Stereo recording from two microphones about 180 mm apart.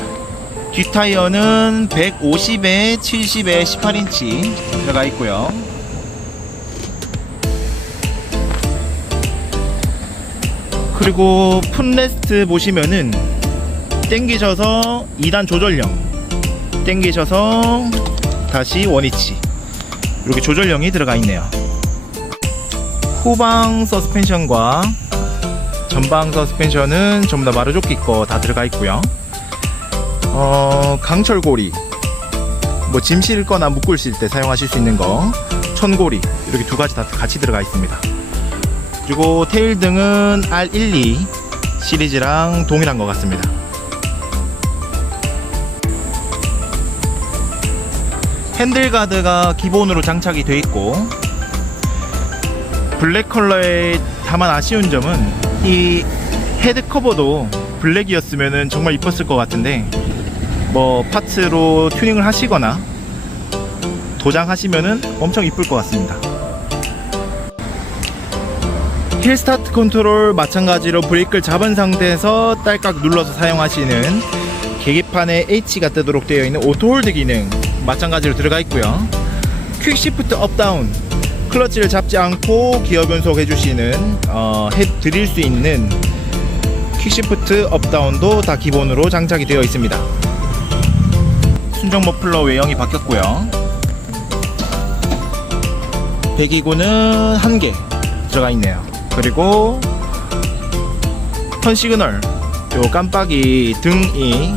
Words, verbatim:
뒷타이어는 백오십에 칠십에 십팔 인치 들어가 있고요. 그리고 풋레스트 보시면은 당기셔서 이 단 조절형, 당기셔서 다시 원위치 이렇게 조절형이 들어가 있네요. 후방 서스펜션과 전방 서스펜션은 전부 다 마루조끼 거 다 들어가 있고요. 어, 강철고리, 뭐 짐 실거나 묶을 실 때 사용하실 수 있는 거, 천고리 이렇게 두 가지 다 같이 들어가 있습니다. 그리고 테일 등은 알 십이 시리즈랑 동일한 것 같습니다. 핸들가드가 기본으로 장착이 되어 있고, 블랙 컬러의 다만 아쉬운 점은 이 헤드 커버도 블랙이었으면 정말 이뻤을 것 같은데, 뭐 파츠로 튜닝을 하시거나 도장하시면은 엄청 이쁠 것 같습니다. 힐 스타트 컨트롤 마찬가지로 브레이크를 잡은 상태에서 딸깍 눌러서 사용하시는 계기판에 H가 뜨도록 되어 있는 오토 홀드 기능 마찬가지로 들어가 있고요. 퀵 시프트 업 다운, 클러치를 잡지 않고 기어 변속 해주시는 어, 해드릴 수 있는 퀵 시프트 업 다운도 다 기본으로 장착이 되어 있습니다. 순정 머플러 외형이 바뀌었고요. 배기구는 한 개 들어가 있네요. 그리고 턴 시그널, 요 깜빡이 등이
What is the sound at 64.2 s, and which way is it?
Speech, 5° left (ahead or behind).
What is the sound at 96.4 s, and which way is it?
Music, 35° left (ahead or behind).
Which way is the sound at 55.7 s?
15° left (ahead or behind).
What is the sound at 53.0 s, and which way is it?
Speech, 5° left (ahead or behind).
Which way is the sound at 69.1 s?
Centre (ahead or behind).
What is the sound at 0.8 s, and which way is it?
Speech, 5° left (ahead or behind).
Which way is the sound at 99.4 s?
Centre (ahead or behind).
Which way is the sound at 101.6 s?
5° left (ahead or behind).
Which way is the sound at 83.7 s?
Centre (ahead or behind).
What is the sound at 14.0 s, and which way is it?
Speech, 5° left (ahead or behind).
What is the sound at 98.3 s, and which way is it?
Speech, 25° left (ahead or behind).